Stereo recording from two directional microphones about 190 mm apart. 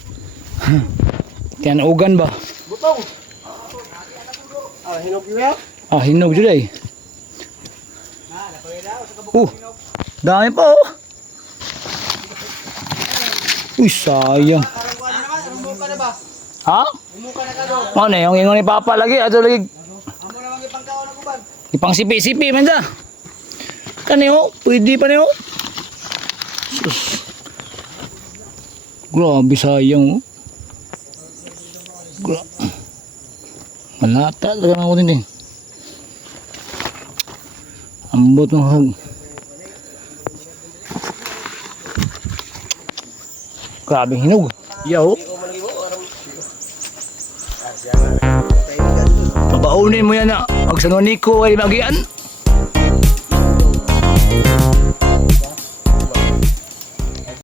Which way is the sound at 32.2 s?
35° right (ahead or behind).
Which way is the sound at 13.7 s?
45° right (ahead or behind).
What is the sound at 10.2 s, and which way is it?
Speech, 15° right (ahead or behind).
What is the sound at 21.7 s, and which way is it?
Speech, 30° right (ahead or behind).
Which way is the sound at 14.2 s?
30° right (ahead or behind).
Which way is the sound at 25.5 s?
25° left (ahead or behind).